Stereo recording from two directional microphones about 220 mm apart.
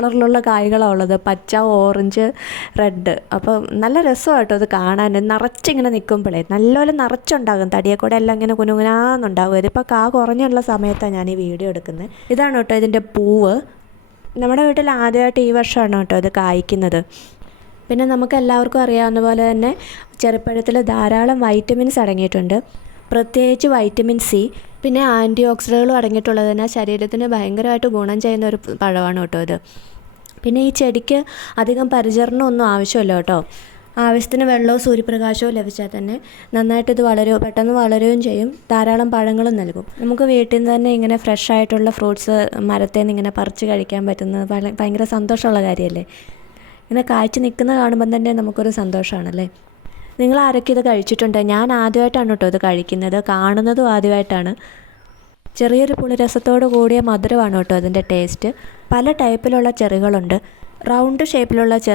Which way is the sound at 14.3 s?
40° left (ahead or behind).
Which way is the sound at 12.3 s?
45° left (ahead or behind).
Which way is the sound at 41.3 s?
45° left (ahead or behind).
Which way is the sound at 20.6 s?
45° left (ahead or behind).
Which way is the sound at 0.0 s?
40° left (ahead or behind).